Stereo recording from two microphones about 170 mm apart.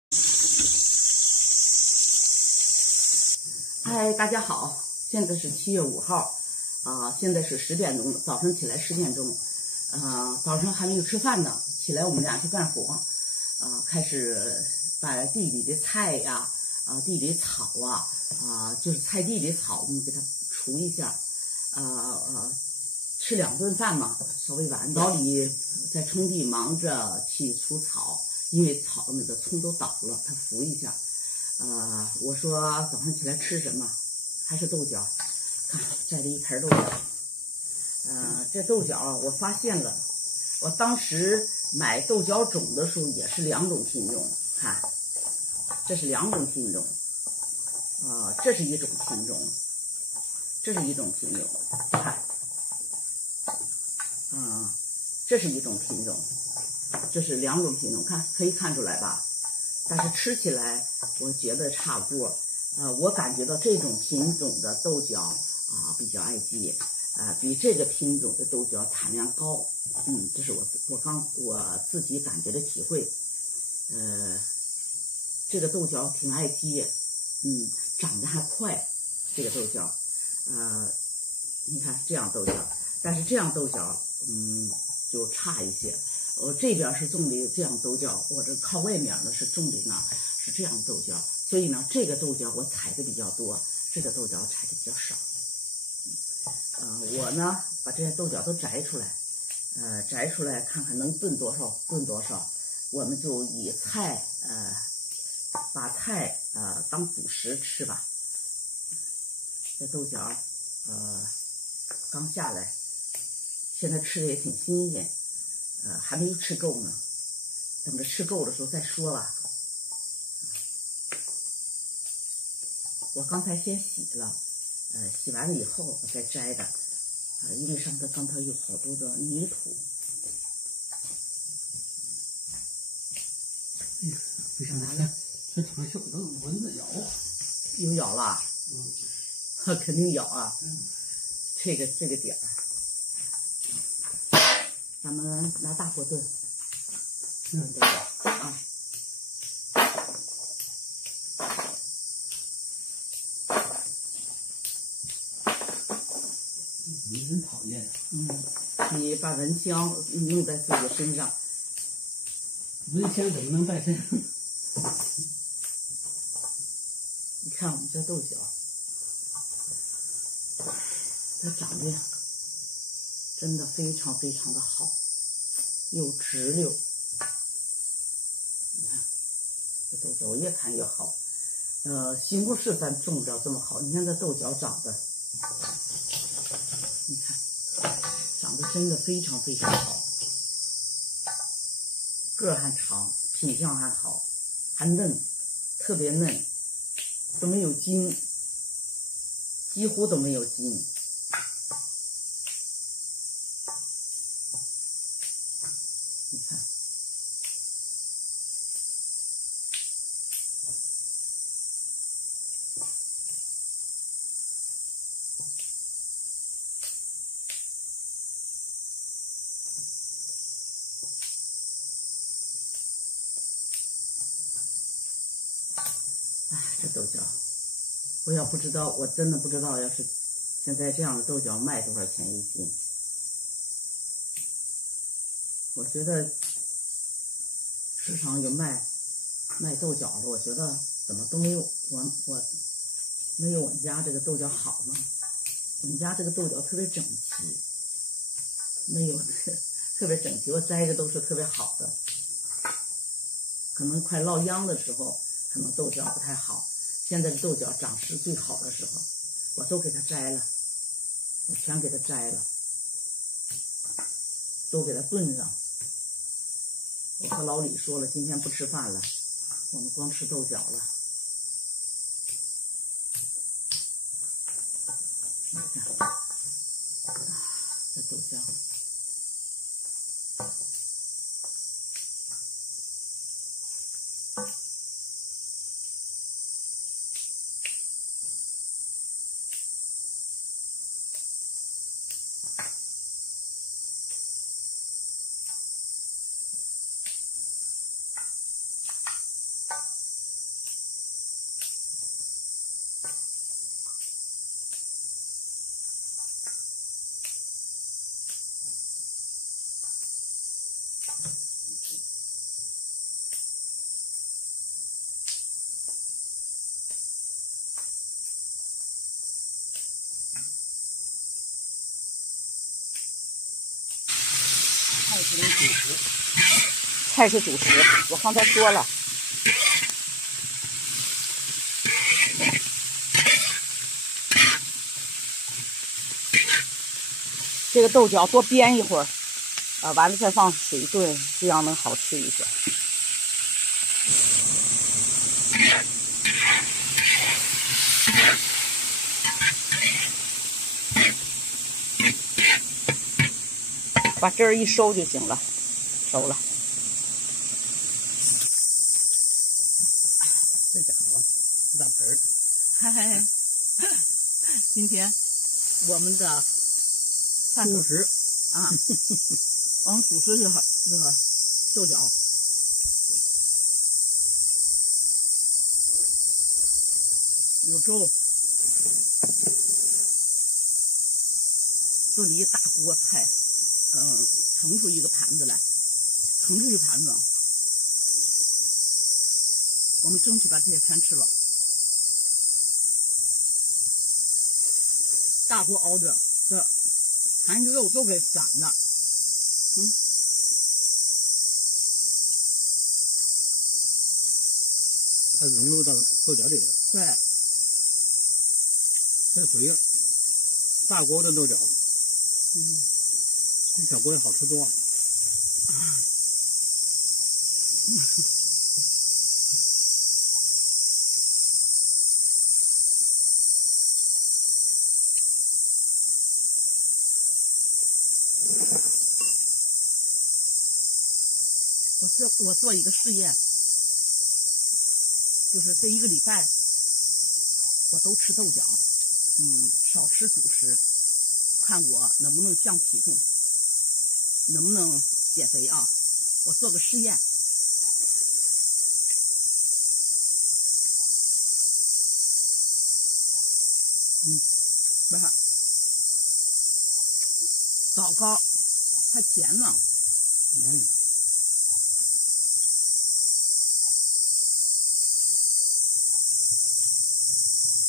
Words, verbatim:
嗨，大家好，现在是七月五号，啊、呃，现在是十点钟，早上起来十点钟，呃，早上还没有吃饭呢，起来我们俩去干活，啊、呃，开始把地里的菜呀，啊、呃，地里草啊，啊、呃，就是菜地里草，我们给它除一下，呃呃，吃两顿饭嘛，稍微晚。老李在冲地忙着去除草，因为草那个葱都倒了，他扶一下。呃，我说早上起来吃什么？还是豆角。看摘了一盆豆角。呃，这豆角我发现了，我当时买豆角种的时候也是两种品种，看，这是两种品种。啊、呃，这是一种品种，这是一种品种，看，啊、呃，这是一种品种，这是两种品种，看可以看出来吧？但是吃起来我觉得差不多，呃，我感觉到这种品种的豆角啊、呃、比较爱惜，呃，比这个品种的豆角产量高，嗯，这是我我刚我自己感觉的体会，呃，这个豆角挺爱惜，嗯，长得还快，这个豆角，呃，你看这样豆角，但是这样豆角，嗯，就差一些。我这边是种的这样豆角，我这靠外面呢是种的呢是这样豆角，所以呢这个豆角我采的比较多，这个豆角采的比较少。呃，我呢把这些豆角都摘出来，呃，摘出来看看能炖多少炖多少，我们就以菜呃把菜呃当主食吃吧。这豆角呃刚下来，现在吃的也挺新鲜。呃，还没有吃够呢，等着吃够的时候再说吧。我刚才先洗了，呃，洗完了以后我再摘的，呃，因为上头刚才有好多的泥土。哎呀，为啥来了？这腿小都蚊子咬，有咬了？嗯，肯定咬啊。嗯，这个这个点儿。咱们拿大火炖，嗯，对啊。蚊子讨厌。嗯，你把蚊香弄在自己身上。蚊香怎么能败身？你看我们这豆角，它长得真的非常非常的好，又直溜。你看这豆角越看越好，呃，西红柿咱种不了这么好，你看这豆角长得，你看长得真的非常非常好，个儿还长，品相还好，还嫩，特别嫩，都没有筋，几乎都没有筋。你看，哎，这豆角，我要不知道，我真的不知道，要是现在这样的豆角卖多少钱一斤。 我觉得市场有卖卖豆角的，我觉得怎么都没有我我没有我们家这个豆角好呢。我们家这个豆角特别整齐，没有特别整齐，我摘的都是特别好的。可能快落秧的时候，可能豆角不太好。现在的豆角长势最好的时候，我都给它摘了，我全给它摘了，都给它炖上。我和老李说了，今天不吃饭了，我们光吃豆角了。你看，啊，这豆角。菜是主食，我刚才说了。这个豆角多煸一会儿，啊，完了再放水炖，这样能好吃一些。把汁儿一收就行了，熟了。这家伙一大盆儿，嗨嗨，今天我们的饭主食啊，我们主食是这个豆角。有粥，炖了一大锅菜。嗯，盛出一个盘子来，盛出一盘子，我们争取把这些全吃了。大锅熬的，这盘子肉都给散了。嗯，它融入到豆角里了。对，这属于大锅的豆角。嗯。这小锅也好吃多啊！我做我做一个试验，就是这一个礼拜我都吃豆角，嗯，少吃主食，看我能不能降体重。能不能减肥啊？我做个试验。嗯，不是，枣糕太甜了。嗯。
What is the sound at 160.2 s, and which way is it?
Cricket, 15° left (ahead or behind).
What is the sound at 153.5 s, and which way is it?
Cricket, 15° left (ahead or behind).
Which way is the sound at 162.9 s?
Centre (ahead or behind).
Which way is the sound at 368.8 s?
25° left (ahead or behind).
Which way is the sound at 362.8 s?
15° right (ahead or behind).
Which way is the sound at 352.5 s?
10° left (ahead or behind).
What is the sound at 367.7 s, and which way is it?
Speech, 15° left (ahead or behind).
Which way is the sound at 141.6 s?
Centre (ahead or behind).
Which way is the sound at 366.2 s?
Centre (ahead or behind).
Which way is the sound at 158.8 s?
15° left (ahead or behind).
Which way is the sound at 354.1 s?
5° left (ahead or behind).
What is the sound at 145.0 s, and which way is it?
Cricket, 10° left (ahead or behind).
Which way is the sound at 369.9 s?
15° right (ahead or behind).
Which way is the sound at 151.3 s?
15° left (ahead or behind).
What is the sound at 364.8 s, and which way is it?
Speech, 15° right (ahead or behind).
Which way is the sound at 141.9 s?
15° left (ahead or behind).